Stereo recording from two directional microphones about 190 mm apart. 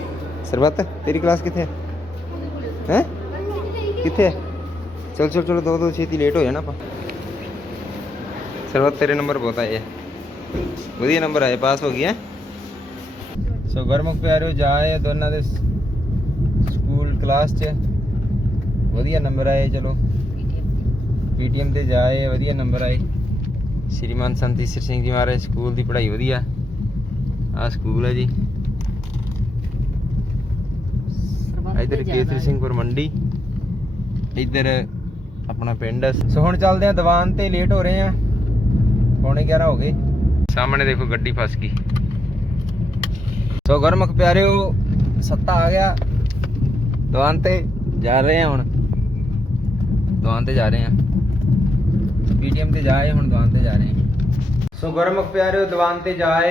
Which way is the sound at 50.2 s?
5° left (ahead or behind).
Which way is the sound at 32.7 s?
10° right (ahead or behind).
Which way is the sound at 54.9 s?
Centre (ahead or behind).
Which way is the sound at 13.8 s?
25° right (ahead or behind).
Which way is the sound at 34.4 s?
45° left (ahead or behind).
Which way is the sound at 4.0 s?
10° left (ahead or behind).